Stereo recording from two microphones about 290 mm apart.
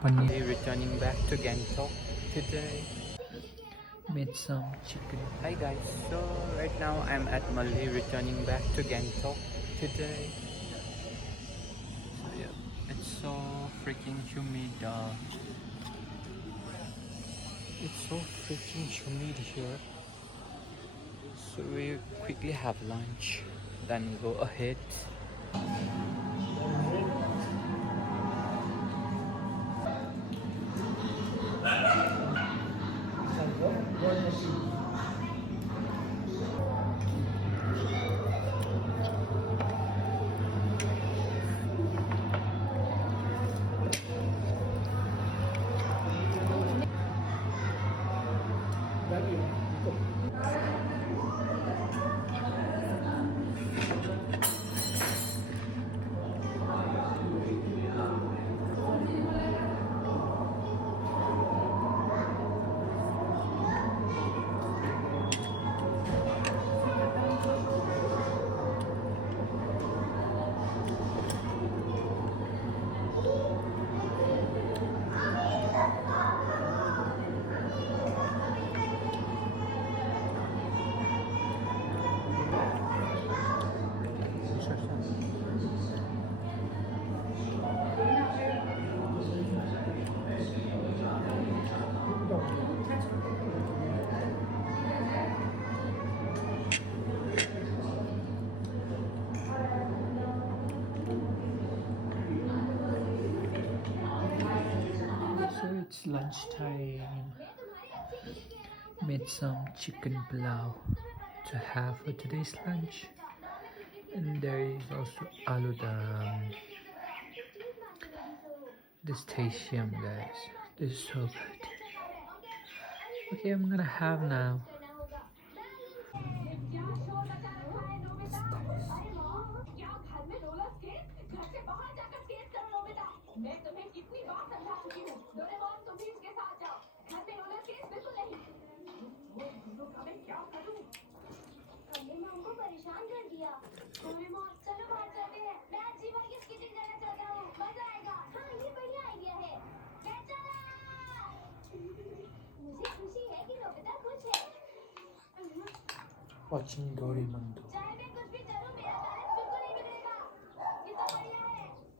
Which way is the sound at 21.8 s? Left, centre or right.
Centre.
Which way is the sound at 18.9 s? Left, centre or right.
Centre.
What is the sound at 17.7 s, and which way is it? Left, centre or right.
Speech, right.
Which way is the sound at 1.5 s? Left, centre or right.
Right.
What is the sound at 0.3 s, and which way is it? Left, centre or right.
Speech, centre.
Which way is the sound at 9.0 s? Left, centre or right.
Right.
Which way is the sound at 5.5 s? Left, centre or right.
Centre.